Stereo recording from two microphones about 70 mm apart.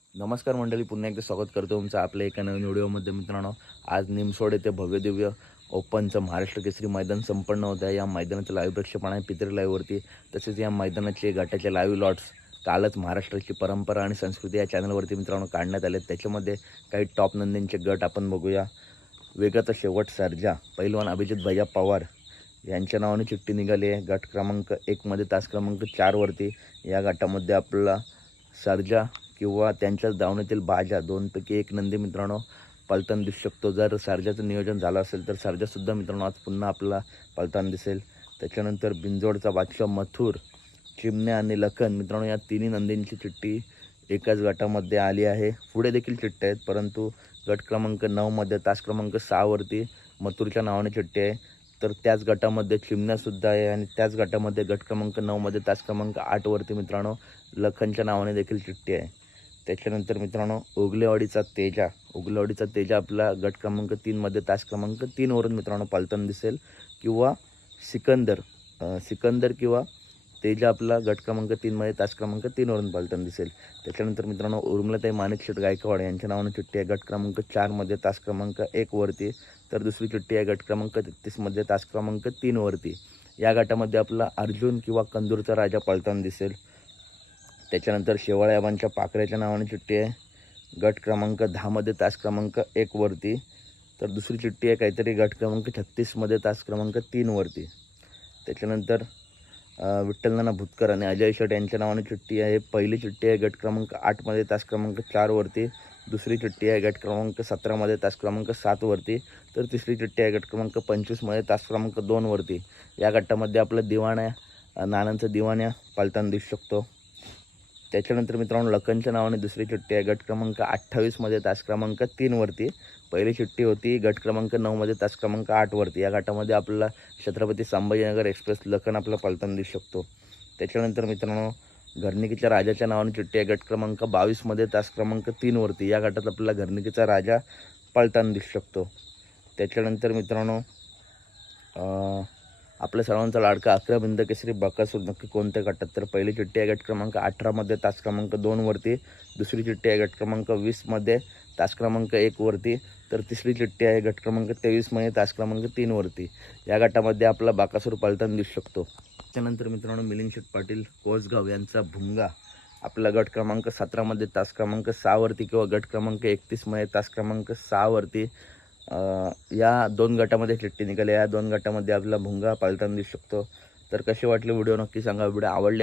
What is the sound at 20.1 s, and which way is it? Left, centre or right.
Speech, right.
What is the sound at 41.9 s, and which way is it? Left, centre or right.
Speech, right.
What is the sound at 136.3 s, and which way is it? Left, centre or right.
Speech, centre.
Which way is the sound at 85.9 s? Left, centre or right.
Right.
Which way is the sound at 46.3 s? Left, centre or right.
Right.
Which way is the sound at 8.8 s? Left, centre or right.
Right.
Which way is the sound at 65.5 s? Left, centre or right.
Right.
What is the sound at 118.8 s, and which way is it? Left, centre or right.
Speech, right.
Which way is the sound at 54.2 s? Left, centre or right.
Right.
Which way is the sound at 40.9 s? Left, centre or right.
Right.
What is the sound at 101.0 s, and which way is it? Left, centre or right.
Speech, right.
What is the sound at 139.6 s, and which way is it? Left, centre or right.
Cricket, right.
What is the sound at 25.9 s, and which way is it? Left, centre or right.
Speech, right.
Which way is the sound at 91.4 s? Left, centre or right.
Right.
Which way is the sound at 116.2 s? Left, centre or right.
Right.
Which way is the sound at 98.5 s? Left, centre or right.
Right.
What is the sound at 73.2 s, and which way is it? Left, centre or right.
Speech, right.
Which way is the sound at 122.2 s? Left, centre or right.
Right.